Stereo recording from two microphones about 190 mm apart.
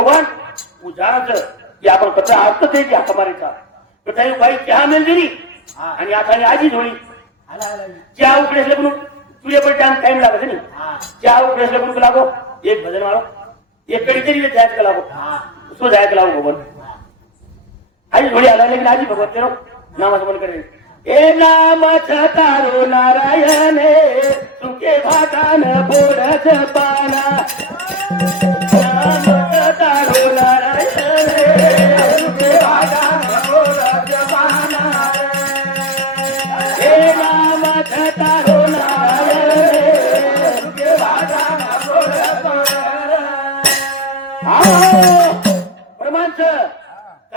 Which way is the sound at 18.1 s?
35° left (ahead or behind).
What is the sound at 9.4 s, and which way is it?
Speech, 35° left (ahead or behind).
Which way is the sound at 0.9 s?
35° left (ahead or behind).